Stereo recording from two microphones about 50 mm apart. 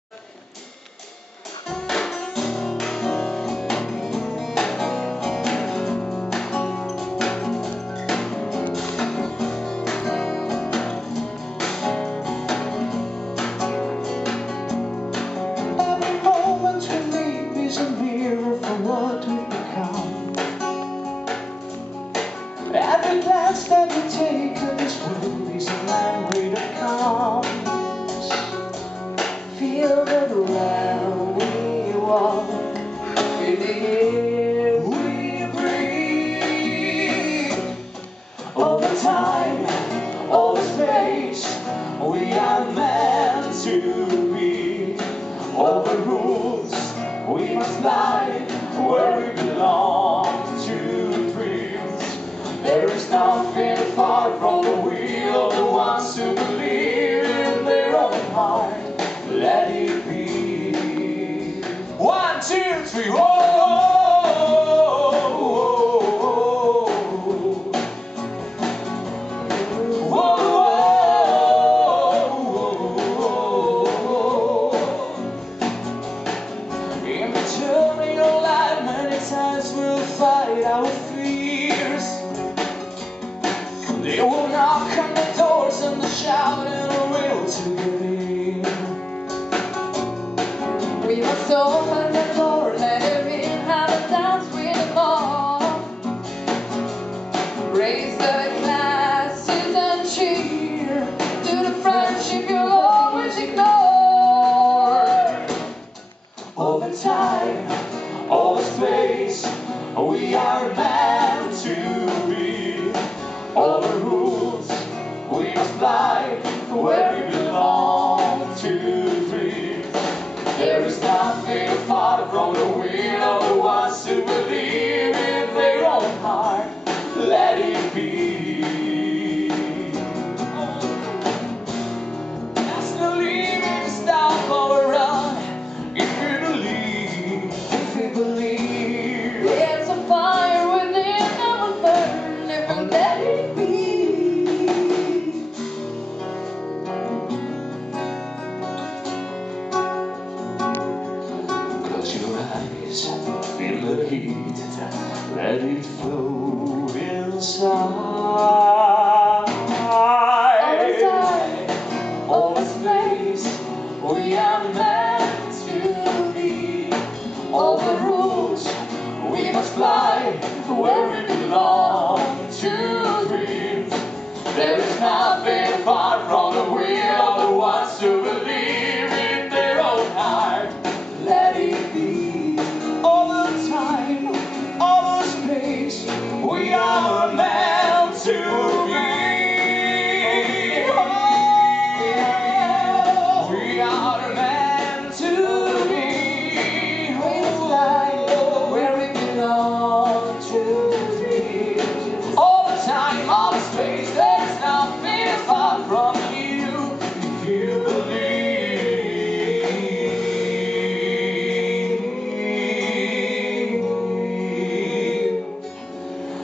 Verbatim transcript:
Every glance that we take of this world is a memory that comes. Feel the ground we walk, in the air we breathe. All the time, all the space, we are meant to be. All the rules, we must lie where we belong to dreams. There is nothing far from the will of the ones who believe in their own heart. Let it be. One, two, three, whoa, whoa, whoa. In the journey of life, many times we'll fight our fears. They will knock on the doors and shout and will to get in. We must open the door, let him in, have a dance with them all. Raise the glasses and cheer to the friendship you'll always ignore. All the time, all the space, we are meant to be. All the rules, we must fly where we belong to dream. There is nothing far from the will of the ones who believe in their own heart. Let it be. That's the living stop all around. If you believe, if you believe, there's a fire within that will burn if you let it be. Feel the heat, let it flow inside. All the time, all the space, we are meant to be. All the rules, we must fly where we belong to dreams. There is nothing far from the will of the ones who believe in their own heart. Let it be. We are meant to be. We are meant to be. We fly where we belong to dreams. All the time, all the space, there's nothing far from you if you believe.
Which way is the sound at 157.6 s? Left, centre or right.
Centre.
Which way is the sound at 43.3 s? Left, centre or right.
Centre.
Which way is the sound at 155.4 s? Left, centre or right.
Centre.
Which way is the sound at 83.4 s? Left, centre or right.
Centre.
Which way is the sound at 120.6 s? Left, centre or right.
Centre.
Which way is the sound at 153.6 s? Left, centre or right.
Centre.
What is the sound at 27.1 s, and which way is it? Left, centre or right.
Music, left.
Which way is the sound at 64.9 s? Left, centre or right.
Centre.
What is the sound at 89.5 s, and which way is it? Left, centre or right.
Music, centre.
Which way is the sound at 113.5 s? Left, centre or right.
Centre.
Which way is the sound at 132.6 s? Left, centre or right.
Centre.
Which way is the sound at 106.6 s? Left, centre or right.
Centre.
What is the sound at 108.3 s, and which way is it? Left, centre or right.
Music, centre.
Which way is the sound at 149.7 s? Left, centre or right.
Centre.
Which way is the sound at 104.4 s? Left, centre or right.
Centre.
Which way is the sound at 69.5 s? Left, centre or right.
Centre.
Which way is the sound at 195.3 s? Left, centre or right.
Centre.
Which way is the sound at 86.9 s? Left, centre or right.
Centre.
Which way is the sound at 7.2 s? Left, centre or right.
Centre.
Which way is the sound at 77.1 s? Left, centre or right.
Centre.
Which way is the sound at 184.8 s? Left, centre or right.
Centre.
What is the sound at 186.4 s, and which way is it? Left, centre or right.
Music, centre.